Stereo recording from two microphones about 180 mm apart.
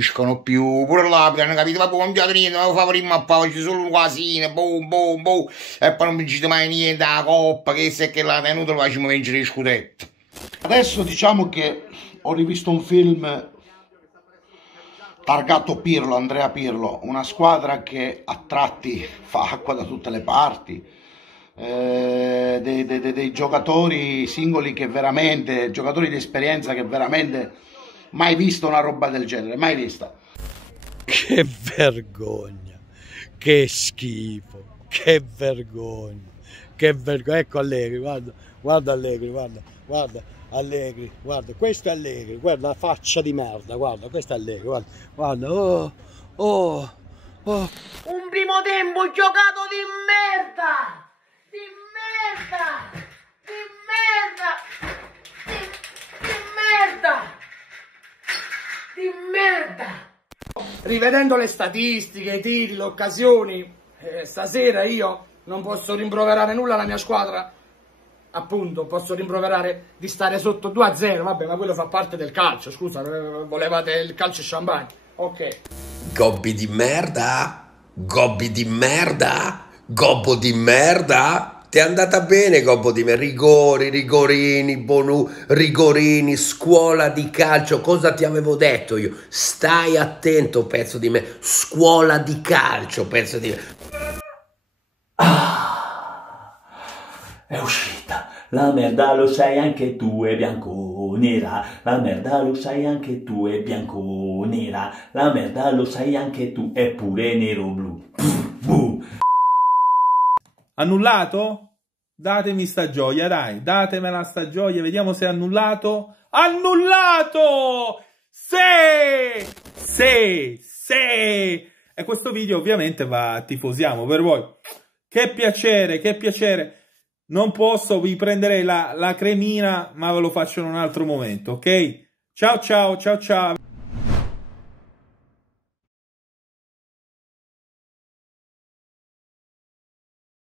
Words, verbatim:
Escono più, pure là, hanno capito, ma poi non piace niente, ma fa prima a fare, c'è solo un casino, boom, boom, boom, e poi non vincite mai niente, la coppa, che se che la tenuta lo facciamo vincere il scudetto. Adesso diciamo che ho rivisto un film targato Pirlo, Andrea Pirlo, una squadra che a tratti fa acqua da tutte le parti, eh, dei, dei, dei giocatori singoli che veramente, giocatori di esperienza che veramente... mai visto una roba del genere, mai vista. Che vergogna, che schifo, che vergogna, che vergogna. Ecco Allegri, guarda, guarda Allegri, guarda, guarda Allegri, guarda, questo è Allegri, guarda la faccia di merda, guarda, questo è Allegri, guarda, guarda, oh, oh, oh. Un primo tempo giocato di merda, di merda, di merda, di, di merda. Di merda! Rivedendo le statistiche, i tiri, le occasioni, eh, stasera io non posso rimproverare nulla alla mia squadra, appunto, posso rimproverare di stare sotto due a zero, vabbè, ma quello fa parte del calcio, scusa, volevate il calcio champagne, ok. Gobbi di merda, gobbi di merda, gobbo di merda. Ti è andata bene, gobbo di me, rigori, rigorini, bonù, rigorini, scuola di calcio, cosa ti avevo detto io? Stai attento, pezzo di me, scuola di calcio, pezzo di me. Ah, è uscita, la merda lo sai anche tu, è bianco-nera, la merda lo sai anche tu, è bianco-nera, la merda lo sai anche tu, è pure nero-blu. Annullato? Datemi sta gioia, dai, datemela sta gioia, vediamo se è annullato. Annullato! Sì! Sì! Sì! E questo video ovviamente va, tifosiamo per voi. Che piacere, che piacere. Non posso, vi prenderei la, la cremina, ma ve lo faccio in un altro momento, ok? Ciao ciao, ciao ciao.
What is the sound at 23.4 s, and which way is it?
A man's voice, 5° right (ahead or behind).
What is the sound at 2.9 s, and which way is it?
Speech, centre (ahead or behind).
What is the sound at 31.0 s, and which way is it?
A man's voice, 5° left (ahead or behind).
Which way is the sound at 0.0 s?
Centre (ahead or behind).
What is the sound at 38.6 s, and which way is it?
A man's voice, 25° left (ahead or behind).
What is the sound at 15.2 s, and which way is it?
Speech, centre (ahead or behind).